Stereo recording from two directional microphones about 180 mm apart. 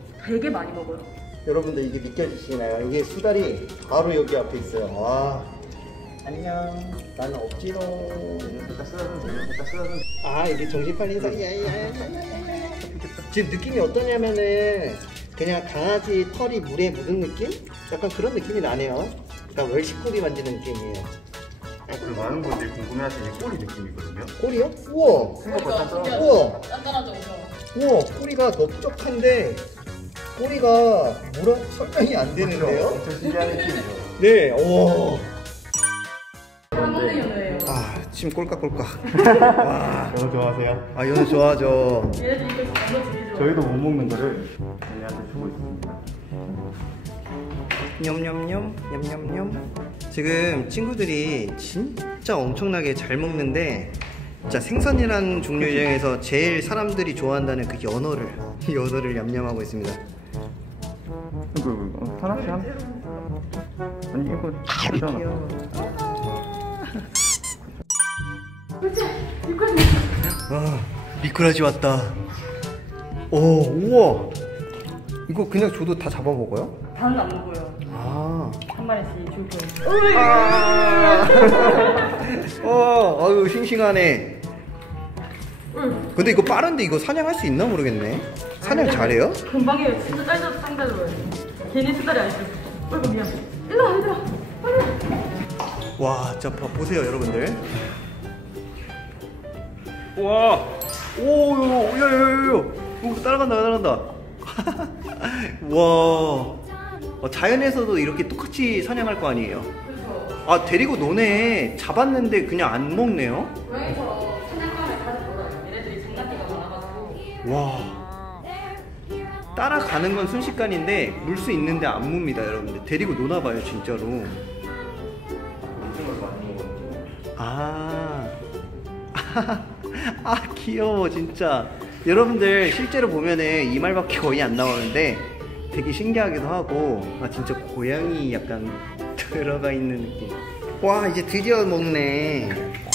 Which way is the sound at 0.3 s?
10° right (ahead or behind).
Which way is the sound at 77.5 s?
5° right (ahead or behind).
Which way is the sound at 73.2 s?
15° left (ahead or behind).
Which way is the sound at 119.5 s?
Centre (ahead or behind).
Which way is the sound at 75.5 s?
Centre (ahead or behind).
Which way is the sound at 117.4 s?
Centre (ahead or behind).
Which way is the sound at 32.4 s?
Centre (ahead or behind).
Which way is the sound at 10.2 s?
40° left (ahead or behind).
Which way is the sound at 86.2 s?
Centre (ahead or behind).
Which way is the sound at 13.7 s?
40° left (ahead or behind).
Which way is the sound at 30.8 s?
35° left (ahead or behind).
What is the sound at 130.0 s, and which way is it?
A man's voice, centre (ahead or behind).